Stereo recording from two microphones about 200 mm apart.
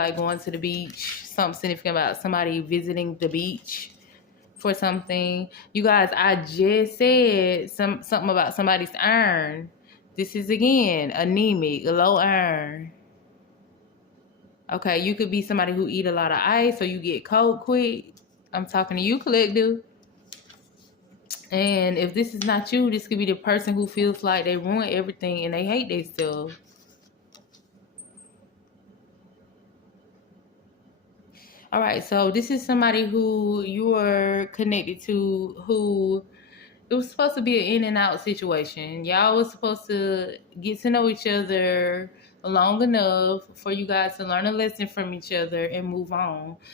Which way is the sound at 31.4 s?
45° left (ahead or behind).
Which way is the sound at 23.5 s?
50° left (ahead or behind).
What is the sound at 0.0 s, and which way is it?
A woman's voice, 50° left (ahead or behind).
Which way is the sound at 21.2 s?
50° left (ahead or behind).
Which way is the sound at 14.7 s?
45° left (ahead or behind).